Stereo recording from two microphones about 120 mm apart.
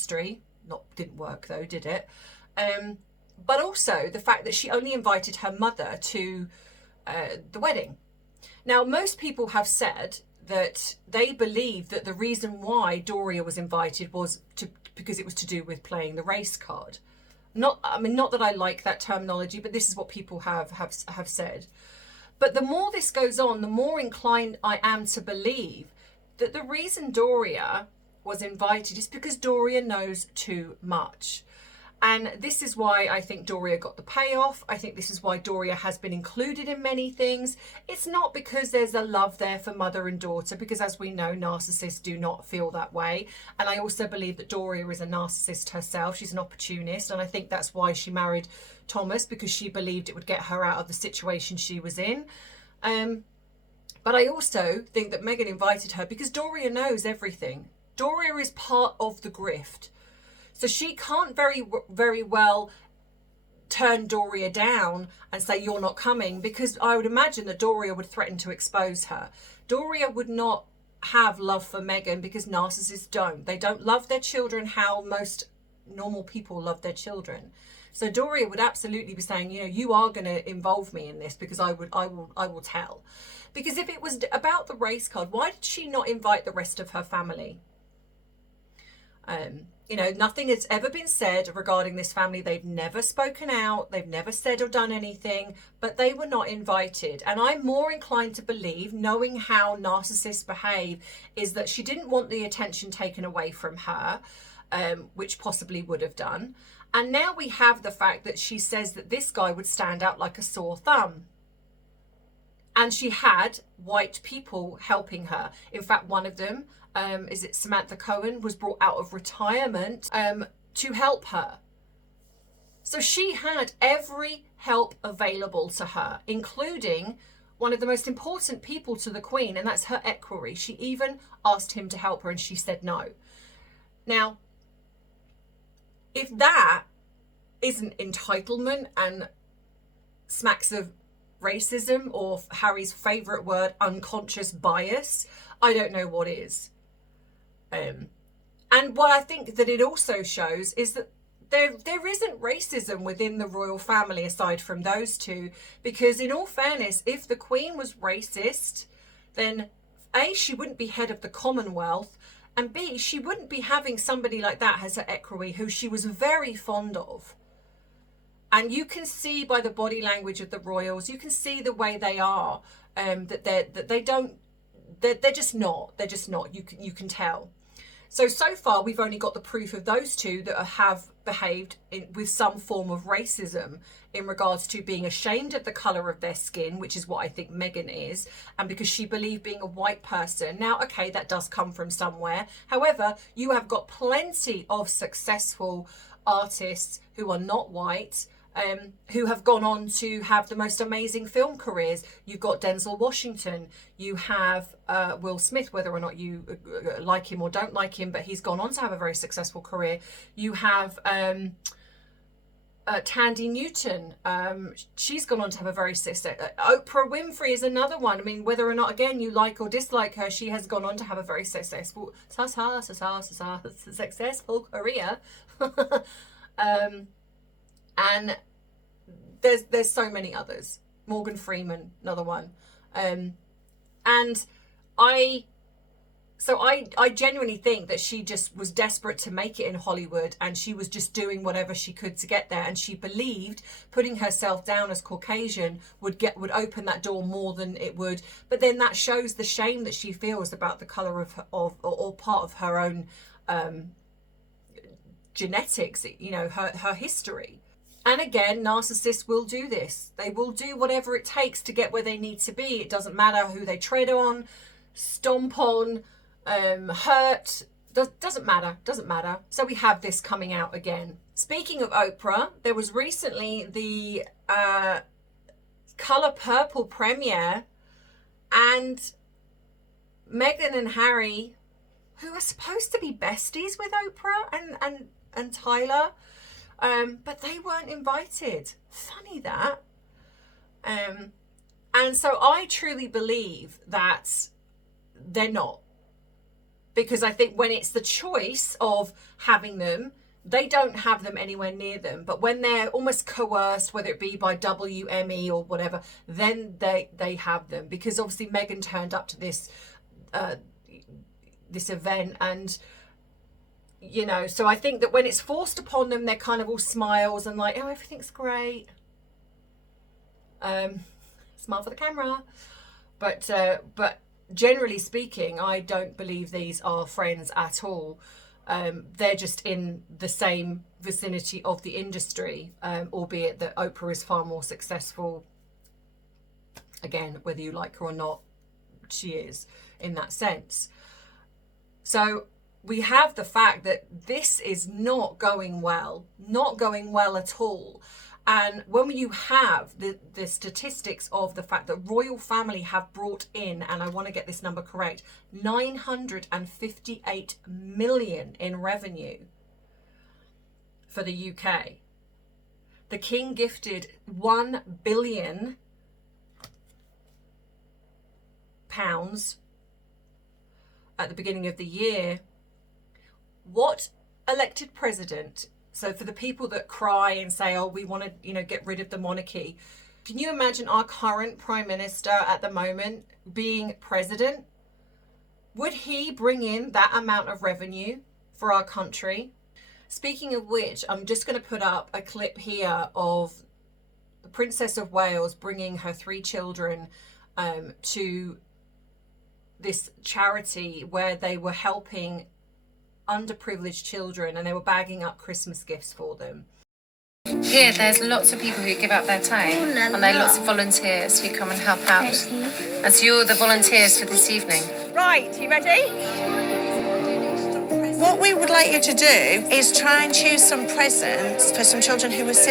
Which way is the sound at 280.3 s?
20° right (ahead or behind).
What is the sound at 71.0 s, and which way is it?
Speech, 20° right (ahead or behind).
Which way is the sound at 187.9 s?
20° right (ahead or behind).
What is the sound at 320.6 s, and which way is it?
Speech, 20° right (ahead or behind).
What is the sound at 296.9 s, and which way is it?
A woman's voice, 15° right (ahead or behind).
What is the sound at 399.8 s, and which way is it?
Speech, 20° right (ahead or behind).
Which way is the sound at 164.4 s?
20° right (ahead or behind).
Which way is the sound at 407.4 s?
Centre (ahead or behind).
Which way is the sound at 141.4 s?
15° right (ahead or behind).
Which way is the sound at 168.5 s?
20° right (ahead or behind).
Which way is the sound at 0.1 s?
20° right (ahead or behind).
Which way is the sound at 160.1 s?
20° right (ahead or behind).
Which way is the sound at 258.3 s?
25° right (ahead or behind).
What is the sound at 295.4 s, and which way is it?
Speech, 20° right (ahead or behind).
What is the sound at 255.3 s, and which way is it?
A woman's voice, 20° right (ahead or behind).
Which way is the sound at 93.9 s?
15° right (ahead or behind).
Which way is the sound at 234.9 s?
20° right (ahead or behind).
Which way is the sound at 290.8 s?
20° right (ahead or behind).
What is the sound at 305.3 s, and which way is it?
Speech, 25° right (ahead or behind).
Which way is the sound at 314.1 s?
15° right (ahead or behind).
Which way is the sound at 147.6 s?
20° right (ahead or behind).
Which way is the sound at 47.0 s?
20° right (ahead or behind).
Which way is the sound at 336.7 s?
25° right (ahead or behind).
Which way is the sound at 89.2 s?
20° right (ahead or behind).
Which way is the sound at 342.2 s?
20° right (ahead or behind).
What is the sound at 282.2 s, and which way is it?
A woman's voice, 20° right (ahead or behind).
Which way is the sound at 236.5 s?
20° right (ahead or behind).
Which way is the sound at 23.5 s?
20° right (ahead or behind).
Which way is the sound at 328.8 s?
15° right (ahead or behind).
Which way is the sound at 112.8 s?
20° right (ahead or behind).